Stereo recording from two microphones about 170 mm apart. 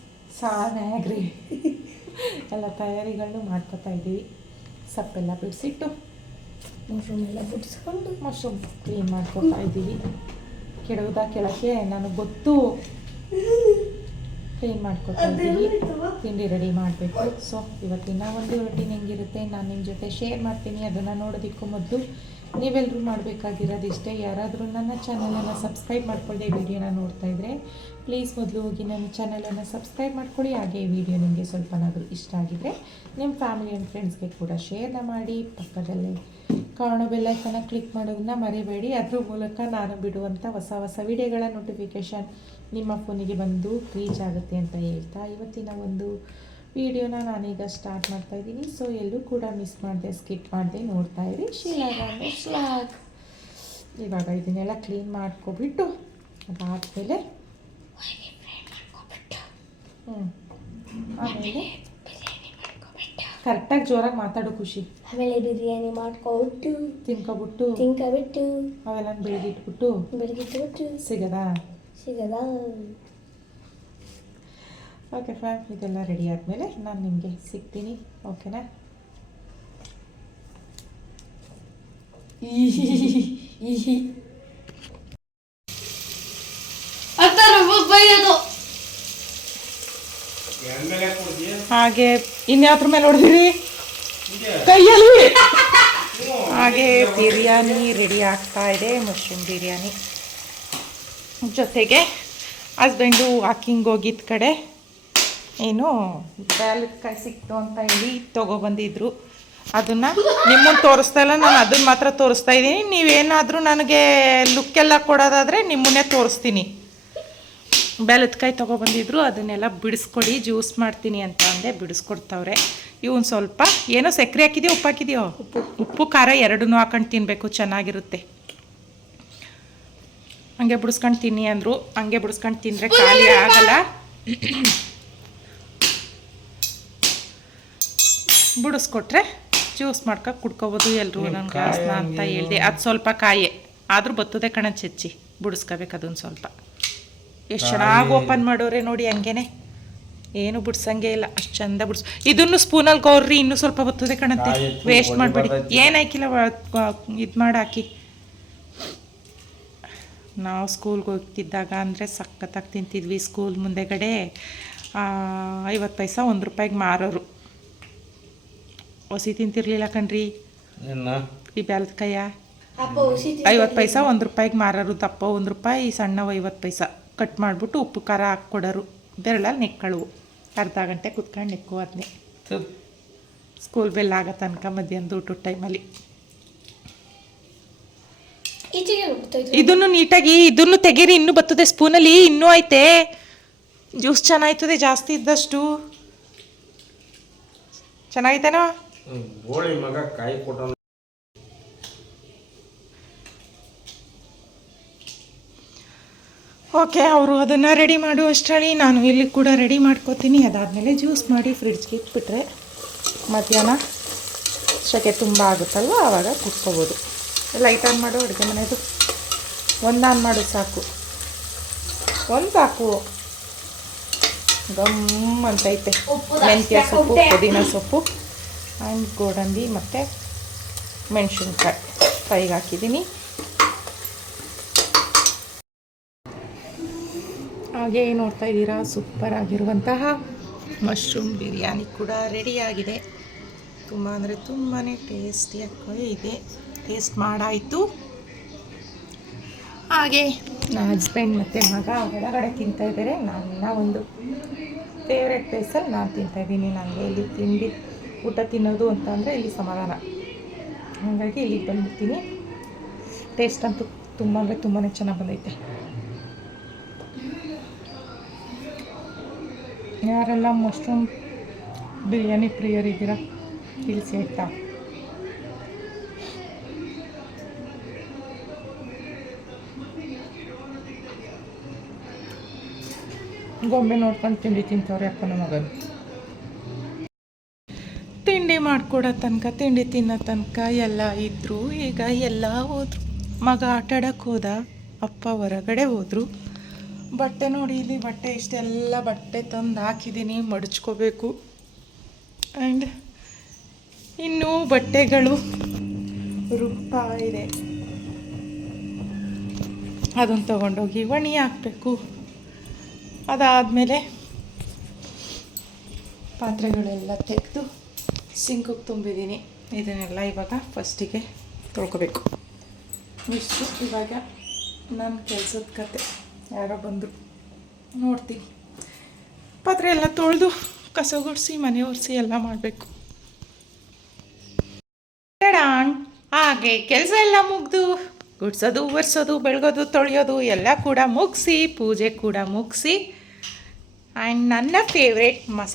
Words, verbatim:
ಸಾನಾಗ್ರಿ ಎಲ್ಲ ತಯಾರಿಗಳನ್ನೂ ಮಾಡ್ಕೊತಾ ಇದ್ದೀವಿ. ಸಪ್ಪೆಲ್ಲ ಬಿಡಿಸಿಟ್ಟು ಮಶ್ರೂಮ್ ಎಲ್ಲ ಬಿಡಿಸ್ಕೊಂಡು ಮಶ್ರೂಮ್ ಕ್ಲೀನ್ ಮಾಡ್ಕೊತಾ ಇದ್ದೀವಿ. ಕೆಡವುದ ಕೆಳಕ್ಕೆ ನನಗೆ ಗೊತ್ತು. ಕ್ಲೀನ್ ಮಾಡ್ಕೊತಾ ಇದ್ದೀವಿ. ತಿಂಡಿ ರೆಡಿ ಮಾಡಬೇಕು. ಸೊ ಇವತ್ತಿನ ಒಂದು ರೊಟೀನ್ ಹೆಂಗಿರುತ್ತೆ ನಾನು ನಿಮ್ಮ ಜೊತೆ ಶೇರ್ ಮಾಡ್ತೀನಿ. ಅದನ್ನು ನೋಡೋದಕ್ಕೂ ಮೊದಲು ನೀವೆಲ್ಲರೂ ಮಾಡಬೇಕಾಗಿರೋದು ಇಷ್ಟೇ. ಯಾರಾದರೂ ನನ್ನ ಚಾನಲನ್ನು ಸಬ್ಸ್ಕ್ರೈಬ್ ಮಾಡ್ಕೊಳ್ಳಿ. ವಿಡಿಯೋನ ನೋಡ್ತಾ ಇದ್ದರೆ ಪ್ಲೀಸ್ ಮೊದಲು ಹೋಗಿ ನನ್ನ ಚಾನಲನ್ನು ಸಬ್ಸ್ಕ್ರೈಬ್ ಮಾಡ್ಕೊಳ್ಳಿ. ಹಾಗೆ ಈ ವಿಡಿಯೋ ನಿಮಗೆ ಸ್ವಲ್ಪನಾದರೂ ಇಷ್ಟ ಆಗಿದ್ದರೆ ನಿಮ್ಮ ಫ್ಯಾಮಿಲಿ ಆ್ಯಂಡ್ ಫ್ರೆಂಡ್ಸ್ಗೆ ಕೂಡ ಶೇರ್ನ ಮಾಡಿ. ಪಕ್ಕದಲ್ಲೇ ಕಾಣೋ ಬೆಲ್ಲೈಕನ್ನ ಕ್ಲಿಕ್ ಮಾಡೋದನ್ನ ಮರಿಬೇಡಿ. ಅದ್ರ ಮೂಲಕ ನಾನು ಬಿಡುವಂಥ ಹೊಸ ಹೊಸ ವಿಡಿಯೋಗಳ ನೋಟಿಫಿಕೇಷನ್ ನಿಮ್ಮ ಫೋನಿಗೆ ಬಂದು ರೀಚ್ ಆಗುತ್ತೆ ಅಂತ ಹೇಳ್ತಾ ಇವತ್ತಿನ ಒಂದು ವಿಡಿಯೋನ ನಾನೀಗ ಸ್ಟಾರ್ಟ್ ಮಾಡ್ತಾಯಿದ್ದೀನಿ. ಸೊ ಎಲ್ಲೂ ಕೂಡ ಮಿಸ್ ಮಾಡಿದೆ, ಸ್ಕಿಪ್ ಮಾಡಿದೆ ನೋಡ್ತಾ ಇರಿ. ಶೀಲಾಗ ಸ್ಲಾಗ್ ಇವಾಗ ಇದನ್ನೆಲ್ಲ ಕ್ಲೀನ್ ಮಾಡ್ಕೊಬಿಟ್ಟು ಅದಾದಮೇಲೆ ಹ್ಞೂ ಆಮೇಲೆ ಕರೆಕ್ಟಾಗಿ ಜೋರಾಗಿ ಮಾತಾಡು ಖುಷಿ. ಆಮೇಲೆ ಬಿರಿಯಾನಿ ಮಾಡ್ಕೊಬಿಟ್ಟು ತಿನ್ಕೊಬಿಟ್ಟು ತಿನ್ಕೊಬಿಟ್ಟು ಅವೆಲ್ಲ ಬೆಳಗಿಟ್ಬಿಟ್ಟು ಬೆಳಗಿಟ್ಬಿಟ್ಟು ಸಿಗದಾ ಸಿಗದಾ ಓಕೆ ಫ್ಯಾಮ್. ಇದೆಲ್ಲ ರೆಡಿ ಆದಮೇಲೆ ನಾನು ನಿಮಗೆ ಸಿಗ್ತೀನಿ. ಓಕೆನಾ? ಹಾಗೆ ಇನ್ಯಾವ್ದ್ರ ಮೇಲೆ ಹೊಡೆದಿರಿ ಕೈಯಲ್ಲಿ. ಹಾಗೆ ಬಿರಿಯಾನಿ ರೆಡಿ ಆಗ್ತಾ ಇದೆ, ಮಶ್ರೂಮ್ ಬಿರಿಯಾನಿ. ಜೊತೆಗೆ ಹಸ್ಬೆಂಡು ವಾಕಿಂಗ್ ಹೋಗಿದ್ದ ಕಡೆ ಏನು ಬ್ಯಾಲಕಾಯಿ ಸಿಕ್ತು ಅಂತ ಹೇಳಿ ತೊಗೊಬಂದಿದ್ರು. ಅದನ್ನು ನಿಮ್ಮನ್ನು ತೋರಿಸ್ತಾ ಇಲ್ಲ, ನಾನು ಅದನ್ನು ಮಾತ್ರ ತೋರಿಸ್ತಾ ಇದ್ದೀನಿ. ನೀವೇನಾದರೂ ನನಗೆ ಲುಕ್ಕೆಲ್ಲ ಕೊಡೋದಾದರೆ ನಿಮ್ಮನ್ನೇ ತೋರಿಸ್ತೀನಿ. ಬೆಲ್ಲದಕಾಯಿ ತೊಗೊಬಂದಿದ್ರು, ಅದನ್ನೆಲ್ಲ ಬಿಡಿಸ್ಕೊಡಿ, ಜ್ಯೂಸ್ ಮಾಡ್ತೀನಿ ಅಂತ ಅಂದೆ. ಬಿಡಿಸ್ಕೊಡ್ತಾವ್ರೆ. ಇವನು ಸ್ವಲ್ಪ ಏನೋ ಸಕ್ಕರೆ ಹಾಕಿದೆಯೋ ಉಪ್ಪು ಹಾಕಿದೆಯೋ ಉಪ್ಪು ಉಪ್ಪು ಖಾರ ಎರಡೂ ಹಾಕೊಂಡು ತಿನ್ನಬೇಕು, ಚೆನ್ನಾಗಿರುತ್ತೆ. ಹಂಗೆ ಬಿಡಿಸ್ಕೊಂಡು ತಿನ್ನಿ ಅಂದರು. ಹಂಗೆ ಬಿಡಿಸ್ಕೊಂಡು ತಿಂದರೆ ಖಾಲಿ ಆಗಲ್ಲ. ಬಿಡಿಸ್ಕೊಟ್ರೆ ಜ್ಯೂಸ್ ಮಾಡ್ಕೊಂಡು ಕುಡ್ಕೋಬೋದು ಎಲ್ಲರೂ. ನನ್ನ ಗ್ಲಾಸ್ನ ಅಂತ ಹೇಳಿದೆ. ಅದು ಸ್ವಲ್ಪ ಕಾಯೆ ಆದರೂ ಬರ್ತದೆ ಕಣ, ಚೆಚ್ಚಿ ಬಿಡಿಸ್ಕೋಬೇಕು ಅದನ್ನು ಸ್ವಲ್ಪ. ಎಷ್ಟು ಚೆನ್ನಾಗಿ ಓಪನ್ ಮಾಡೋರೆ ನೋಡಿ, ಹಂಗೇನೆ ಏನು ಬಿಡ್ಸಂಗೆ ಇಲ್ಲ, ಅಷ್ಟು ಚಂದ ಬಿಡ್ಸ್. ಇದನ್ನು ಸ್ಪೂನಲ್ಲಿ ಗೌರ್ರಿ ಇನ್ನೂ ಸ್ವಲ್ಪ ಬರ್ತದೆ ಕಣಂತೆ, ವೇಸ್ಟ್ ಮಾಡಬೇಡಿ. ಏನು ಹಾಕಿಲ್ಲ ಇದು ಮಾಡಿ ಹಾಕಿ. ನಾವು ಸ್ಕೂಲ್ಗೆ ಹೋಗ್ತಿದ್ದಾಗ ಅಂದರೆ ಸಖತ್ತಾಗಿ ತಿಂತಿದ್ವಿ. ಸ್ಕೂಲ್ ಮುಂದೆಗಡೆ ಐವತ್ತು ಪೈಸಾ ಒಂದು ರೂಪಾಯಿಗೆ ಮಾರೋರು. ಹಸಿ ತಿಂತಿರ್ಲಿಲ್ಲ ಕಣ್ರಿ ಈ ಬ್ಯಾಲದಕಾಯ. ಐವತ್ತು ಪೈಸಾ ಒಂದು ರೂಪಾಯಿಗೆ ಮಾರೋರು. ದಪ್ಪ ಒಂದು ರೂಪಾಯಿ, ಸಣ್ಣವು ಐವತ್ತು ಪೈಸಾ. ಕಟ್ ಮಾಡಿಬಿಟ್ಟು ಉಪ್ಪು ಖಾರ ಹಾಕ್ಕೊಡೋರು. ಬೆರಳಲ್ಲಿ ನೆಕ್ಕಳು. ಅರ್ಧ ಗಂಟೆ ಕುತ್ಕೊಂಡು ನೆಕ್ಕು ಅದನ್ನೇ. ಸ್ಕೂಲ್ ಬೆಲ್ ಆಗೋ ತನಕ ಮಧ್ಯಾಹ್ನದ ಊಟದ ಟೈಮಲ್ಲಿ. ಇದನ್ನು ನೀಟಾಗಿ ಇದನ್ನು ತೆಗೀರಿ, ಇನ್ನೂ ಬರ್ತದೆ ಸ್ಪೂನಲ್ಲಿ, ಇನ್ನೂ ಐತೆ. ಜ್ಯೂಸ್ ಚೆನ್ನಾಯ್ತದೆ ಜಾಸ್ತಿ ಇದ್ದಷ್ಟು. ಚೆನ್ನಾಗೈತೇನೋ? ಮಗ ಕಾಯಿ ಕೊಟ್ಟ ಓಕೆ. ಅವರು ಅದನ್ನು ರೆಡಿ ಮಾಡುವಷ್ಟರಲ್ಲಿ ನಾನು ಇಲ್ಲಿ ಕೂಡ ರೆಡಿ ಮಾಡ್ಕೋತೀನಿ. ಅದಾದಮೇಲೆ ಜ್ಯೂಸ್ ಮಾಡಿ ಫ್ರಿಡ್ಜ್ಗೆ ಇಟ್ಬಿಟ್ರೆ ಮಧ್ಯಾಹ್ನ ಶಕೆ ತುಂಬ ಆಗುತ್ತಲ್ವ, ಆವಾಗ ಕುಟ್ಕೋಬೋದು. ಲೈಟ್ ಆನ್ ಮಾಡು ಅಡುಗೆ ಮನೆಯದು. ಒಂದು ಆನ್ ಮಾಡು ಸಾಕು, ಒಂದು ಸಾಕು. ಗಮ್ ಅಂತೈತೆ. ಮೆಂತ್ಯ ಸೊಪ್ಪು, ಪುದೀನ ಸೊಪ್ಪು ಆ್ಯಂಡ್ ಗೋಡಂಬಿ ಮತ್ತು ಮೆಣಸಿನ್ಕಾಯಿ ಫ್ರೈಗೆ ಹಾಕಿದ್ದೀನಿ. ಹಾಗೆ ನೋಡ್ತಾ ಇದ್ದೀರಾ, ಸೂಪರ್ ಆಗಿರುವಂತಹ ಮಶ್ರೂಮ್ ಬಿರಿಯಾನಿ ಕೂಡ ರೆಡಿಯಾಗಿದೆ. ತುಂಬ ಅಂದರೆ ತುಂಬಾ ಟೇಸ್ಟಿಯಾಗಿ ಇದೆ. ಟೇಸ್ಟ್ ಮಾಡಾಯಿತು. ಹಾಗೆ ನನ್ನ ಹಸ್ಬೆಂಡ್ ಮತ್ತು ಮಗ ಹೊರಗಡೆ ತಿಂತಾಯಿದ್ದಾರೆ. ನನ್ನ ಒಂದು ಫೇವ್ರೆಟ್ ಪ್ಲೇಸಲ್ಲಿ ನಾನು ತಿಂತಾಯಿದ್ದೀನಿ. ನನಗೆ ಇಲ್ಲಿ ತಿಂಡಿ ಊಟ ತಿನ್ನೋದು ಅಂತಂದರೆ ಇಲ್ಲಿ ಸಮಾಧಾನ, ಹಾಗಾಗಿ ಇಲ್ಲಿಗೆ ಬಂದುಬಿಡ್ತೀನಿ. ಟೇಸ್ಟ್ ಅಂತೂ ತುಂಬ ಅಂದರೆ ತುಂಬಾ ಚೆನ್ನಾಗಿ ಬಂದೈತೆ. ಯಾರೆಲ್ಲ ಮಶ್ರೂಮ್ ಬಿರಿಯಾನಿ ಪ್ರಿಯರಿದ್ದೀರಾ ತಿಳಿಸಿ ಆಯಿತಾ? ಗೊಂಬೆ ನೋಡ್ಕೊಂಡು ತಿಂಡಿ ತಿಂತವ್ರೆ ಅಪ್ಪನ ಮಗನು. ತಿಂಡಿ ಮಾಡಿಕೊಡೋ ತನಕ, ತಿಂಡಿ ತಿನ್ನೋ ತನಕ ಎಲ್ಲ ಇದ್ದರು. ಈಗ ಎಲ್ಲ ಹೋದ್ರು. ಮಗ ಆಟಾಡಕ್ಕೆ ಹೋದ, ಅಪ್ಪ ಹೊರಗಡೆ ಹೋದರು. ಬಟ್ಟೆ ನೋಡಿ, ಇಲ್ಲಿ ಬಟ್ಟೆ ಇಷ್ಟೆಲ್ಲ ಬಟ್ಟೆ ತಂದು ಹಾಕಿದ್ದೀನಿ, ಮಡಚ್ಕೋಬೇಕು. ಆ್ಯಂಡ್ ಇನ್ನೂ ಬಟ್ಟೆಗಳು ರುಬ್ತಾ ಇದೆ, ಅದನ್ನು ತೊಗೊಂಡೋಗಿ ಒಣಿ ಹಾಕಬೇಕು. ಅದಾದಮೇಲೆ ಪಾತ್ರೆಗಳೆಲ್ಲ ತೆಗೆದು ಸಿಂಕಿಗೆ ತುಂಬಿದ್ದೀನಿ. ಇದನ್ನೆಲ್ಲ ಇವಾಗ ಫಸ್ಟಿಗೆ ತೊಳ್ಕೊಬೇಕು. ಇಷ್ಟು ಇವಾಗ ನನ್ನ ಕೆಲಸದ ಕತೆ. ಯಾರೋ ಬಂದರು ನೋಡ್ತೀನಿ. ಪಾತ್ರೆ ಎಲ್ಲ ತೊಳೆದು ಕಸ ಗುಡಿಸಿ ಮನೆ ಒರೆಸಿ ಎಲ್ಲ ಮಾಡಬೇಕು. ಹಾಗೆ ಕೆಲಸ ಎಲ್ಲ ಮುಗಿದು ಗುಡಿಸೋದು, ಒರೆಸೋದು, ಬೆಳಗೋದು, ತೊಳೆಯೋದು ಎಲ್ಲ ಕೂಡ ಮುಗಿಸಿ, ಪೂಜೆ ಕೂಡ ಮುಗಿಸಿ. ಆ್ಯಂಡ್ ನನ್ನ ಫೇವ್ರೇಟ್ ಮಸಾಲೆ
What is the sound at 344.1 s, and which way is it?
A woman's voice, centre (ahead or behind).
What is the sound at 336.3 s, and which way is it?
A woman's voice, centre (ahead or behind).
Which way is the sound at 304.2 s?
Centre (ahead or behind).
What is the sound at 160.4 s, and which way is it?
Speech, 10° right (ahead or behind).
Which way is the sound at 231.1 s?
10° right (ahead or behind).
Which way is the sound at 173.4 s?
15° right (ahead or behind).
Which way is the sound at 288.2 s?
5° left (ahead or behind).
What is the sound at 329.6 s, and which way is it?
Speech, 15° left (ahead or behind).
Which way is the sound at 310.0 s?
Centre (ahead or behind).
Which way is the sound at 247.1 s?
20° left (ahead or behind).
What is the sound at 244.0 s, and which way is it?
Speech, 15° left (ahead or behind).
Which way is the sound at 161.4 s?
5° right (ahead or behind).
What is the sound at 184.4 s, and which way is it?
A woman's voice, 15° right (ahead or behind).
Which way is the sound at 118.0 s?
10° left (ahead or behind).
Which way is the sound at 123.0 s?
5° right (ahead or behind).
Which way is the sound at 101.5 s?
5° right (ahead or behind).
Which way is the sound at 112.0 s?
10° left (ahead or behind).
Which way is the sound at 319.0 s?
10° right (ahead or behind).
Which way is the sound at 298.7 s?
25° right (ahead or behind).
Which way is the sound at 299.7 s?
10° right (ahead or behind).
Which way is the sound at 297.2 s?
20° right (ahead or behind).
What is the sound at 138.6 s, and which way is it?
A woman's voice, centre (ahead or behind).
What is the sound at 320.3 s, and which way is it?
Speech, 20° left (ahead or behind).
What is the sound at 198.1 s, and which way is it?
Speech, centre (ahead or behind).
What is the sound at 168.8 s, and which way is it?
Speech, 5° right (ahead or behind).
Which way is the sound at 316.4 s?
15° right (ahead or behind).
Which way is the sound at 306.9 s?
15° left (ahead or behind).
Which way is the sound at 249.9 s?
5° left (ahead or behind).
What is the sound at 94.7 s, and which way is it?
A woman's voice, 25° left (ahead or behind).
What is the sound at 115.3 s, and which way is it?
Speech, 10° left (ahead or behind).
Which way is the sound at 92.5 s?
5° left (ahead or behind).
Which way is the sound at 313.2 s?
15° left (ahead or behind).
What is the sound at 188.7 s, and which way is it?
Speech, 55° right (ahead or behind).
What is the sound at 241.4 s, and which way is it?
Speech, 10° left (ahead or behind).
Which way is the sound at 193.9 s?
15° left (ahead or behind).